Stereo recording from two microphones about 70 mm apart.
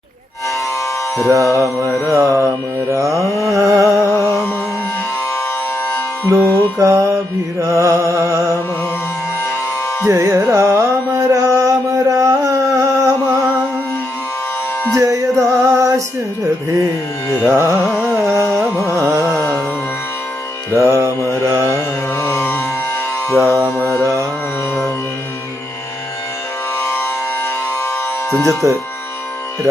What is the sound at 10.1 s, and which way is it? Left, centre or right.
Music, right.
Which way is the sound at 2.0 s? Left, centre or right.
Right.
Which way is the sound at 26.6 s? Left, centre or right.
Left.